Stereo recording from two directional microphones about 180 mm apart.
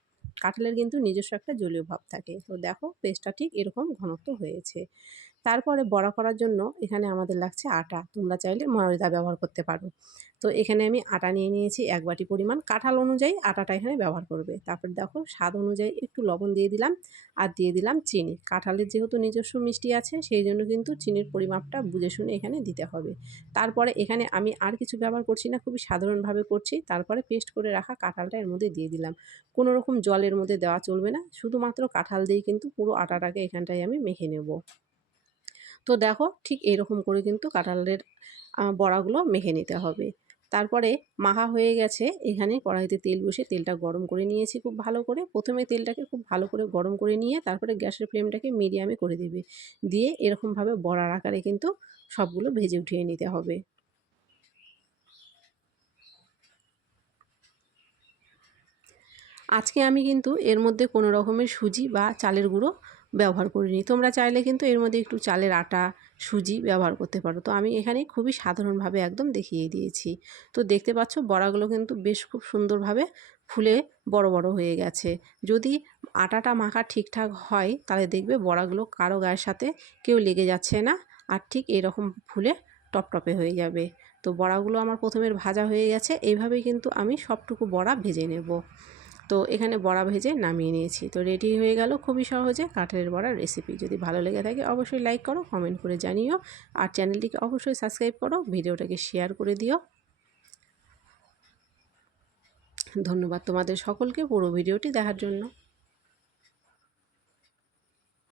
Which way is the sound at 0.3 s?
35° right (ahead or behind).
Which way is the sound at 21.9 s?
35° right (ahead or behind).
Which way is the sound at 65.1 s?
45° right (ahead or behind).